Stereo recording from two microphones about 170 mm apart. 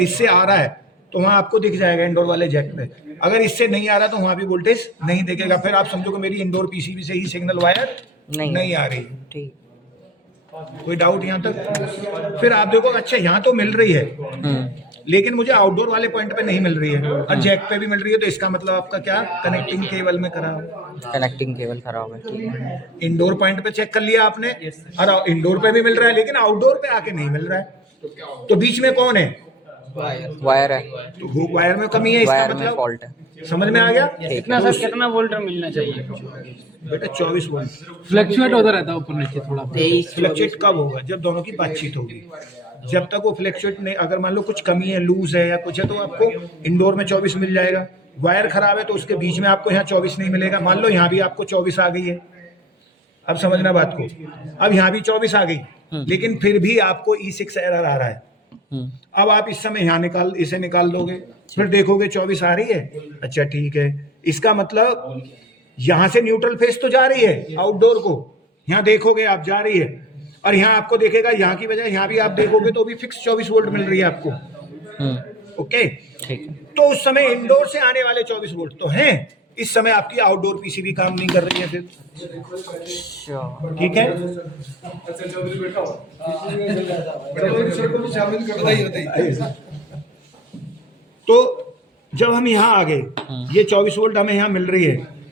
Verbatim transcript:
इससे आ रहा है तो वहाँ आपको दिख जाएगा इंडोर वाले जैक पे। अगर इससे नहीं आ रहा तो वहाँ भी वोल्टेज नहीं दिखेगा। फिर आप समझो कि मेरी इंडोर पीसीबी से ही सिग्नल वायर नहीं, नहीं आ रही। ठीक, कोई डाउट यहाँ तक? फिर आप देखो अच्छा यहाँ तो मिल रही है लेकिन मुझे आउटडोर वाले पॉइंट पे नहीं मिल रही है और जैक पे भी मिल रही है, तो इसका मतलब आपका क्या कनेक्टिंग केबल में खराब कनेक्टिंग केबल खराब है। इंडोर पॉइंट पे चेक कर लिया आपने और इंडोर पे भी मिल रहा है लेकिन आउटडोर पे आके नहीं मिल रहा है, तो बीच में कौन है? वायर है। तो वो वायर में कमी है, इसका मतलब फॉल्ट है। समझ में आ गया? कितना सर कितना वोल्ट मिलना चाहिए बेटा? चौबीस वोल्ट। फ्लक्चुएट होता रहता है ऊपर नीचे थोड़ा। फ्लक्चुएट कब होगा? जब दोनों की बातचीत होगी। जब तक वो फ्लक्चुएट नहीं, अगर मान लो कुछ कमी है, लूज है या कुछ है, तो आपको इंडोर में चौबीस मिल जाएगा। वायर खराब है तो उसके बीच में आपको यहाँ चौबीस नहीं मिलेगा। मान लो यहाँ भी आपको चौबीस आ गई है, अब समझना बात को। अब यहाँ भी चौबीस आ गई लेकिन फिर भी आपको ई सिक्स एरर आ रहा है। अब आप इस समय यहाँ निकाल इसे निकाल दोगे, फिर देखोगे चौबीस आ रही है। अच्छा ठीक है, इसका मतलब यहाँ से न्यूट्रल फेस तो जा रही है आउटडोर को, यहाँ देखोगे आप जा रही है, और यहाँ आपको देखेगा यहाँ की बजाय यहाँ भी आप देखोगे तो भी फिक्स चौबीस वोल्ट मिल रही है आपको। ओके, तो उस समय इंडोर से आने वाले चौबीस वोल्ट तो हैं, इस समय आपकी आउटडोर पीसीबी काम नहीं कर रही है फिर। ठीक है, तो जब हम यहाँ आ गए, ये चौबीस वोल्ट हमें यहाँ मिल रही है,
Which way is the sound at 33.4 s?
85° left.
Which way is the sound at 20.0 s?
85° left.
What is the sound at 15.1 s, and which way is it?
A man's voice, 85° left.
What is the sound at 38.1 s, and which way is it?
A man's voice, centre (ahead or behind).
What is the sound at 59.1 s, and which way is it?
A man's voice, 65° left (ahead or behind).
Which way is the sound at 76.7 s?
60° left (ahead or behind).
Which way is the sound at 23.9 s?
85° left.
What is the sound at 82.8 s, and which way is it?
Speech, 25° left (ahead or behind).